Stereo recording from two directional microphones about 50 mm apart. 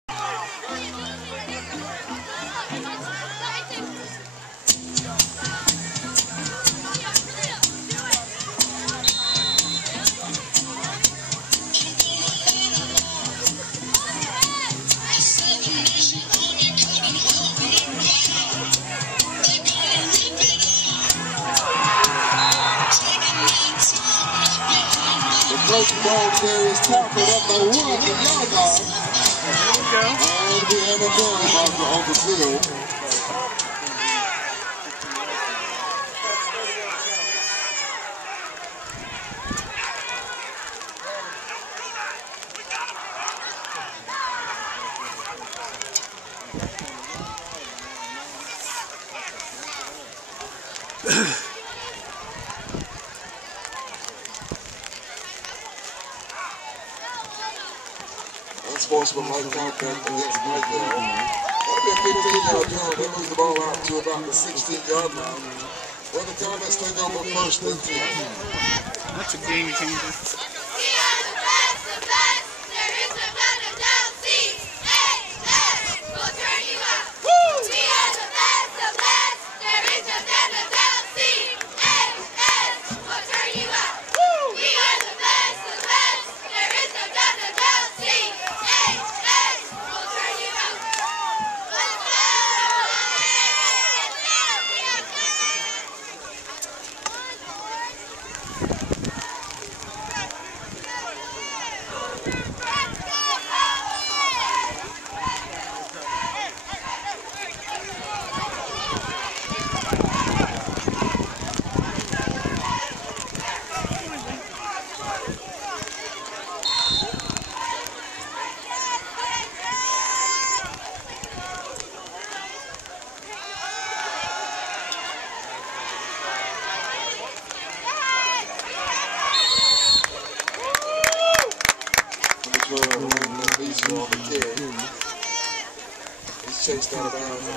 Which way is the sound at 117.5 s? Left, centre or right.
Centre.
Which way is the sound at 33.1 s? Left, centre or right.
Left.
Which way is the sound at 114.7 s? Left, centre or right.
Centre.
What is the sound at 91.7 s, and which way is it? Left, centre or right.
Crowd, centre.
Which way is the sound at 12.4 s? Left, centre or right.
Left.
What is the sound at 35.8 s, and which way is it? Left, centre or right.
Run, left.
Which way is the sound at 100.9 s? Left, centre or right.
Centre.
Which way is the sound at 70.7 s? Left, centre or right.
Centre.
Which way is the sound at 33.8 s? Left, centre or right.
Left.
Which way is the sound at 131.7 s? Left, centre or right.
Centre.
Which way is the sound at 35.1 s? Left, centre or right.
Left.